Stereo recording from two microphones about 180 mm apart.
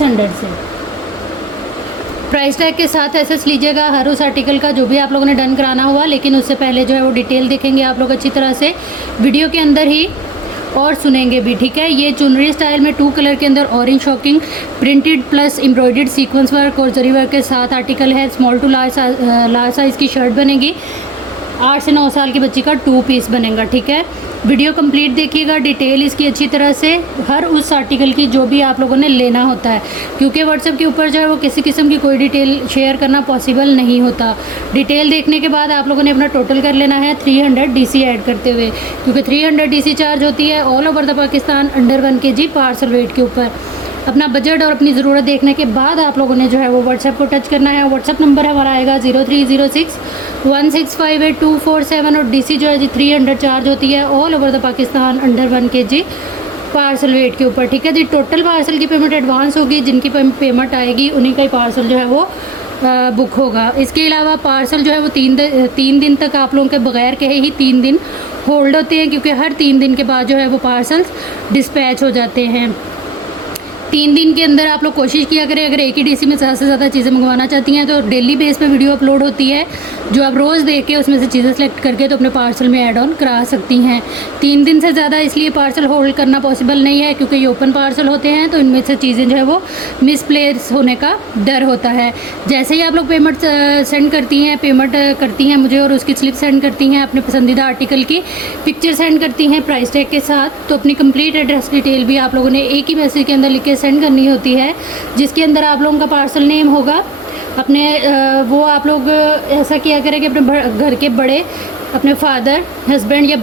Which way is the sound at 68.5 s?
55° right (ahead or behind).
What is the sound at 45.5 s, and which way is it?
A woman's voice, 45° right (ahead or behind).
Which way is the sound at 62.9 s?
60° right (ahead or behind).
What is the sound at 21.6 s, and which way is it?
A woman's voice, 35° right (ahead or behind).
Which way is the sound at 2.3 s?
50° right (ahead or behind).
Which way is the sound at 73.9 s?
50° right (ahead or behind).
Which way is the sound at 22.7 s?
50° right (ahead or behind).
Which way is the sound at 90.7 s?
55° right (ahead or behind).